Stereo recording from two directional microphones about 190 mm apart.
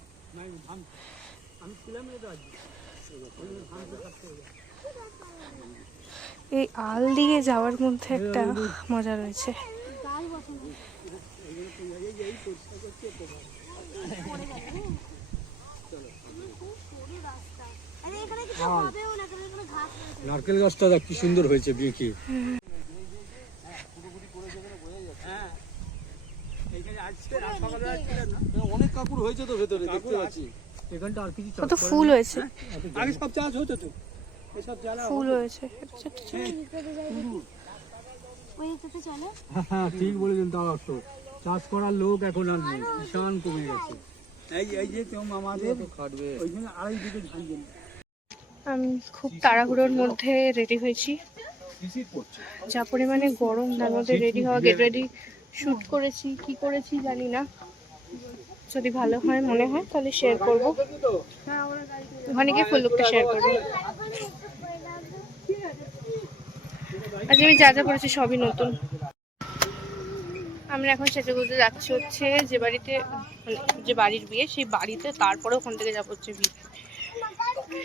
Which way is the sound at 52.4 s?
5° right (ahead or behind).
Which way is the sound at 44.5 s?
60° left (ahead or behind).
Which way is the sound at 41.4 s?
45° left (ahead or behind).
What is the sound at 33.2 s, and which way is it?
Speech, 30° right (ahead or behind).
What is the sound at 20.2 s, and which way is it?
Speech, 55° left (ahead or behind).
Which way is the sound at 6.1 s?
5° left (ahead or behind).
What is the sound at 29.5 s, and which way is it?
Speech, 15° left (ahead or behind).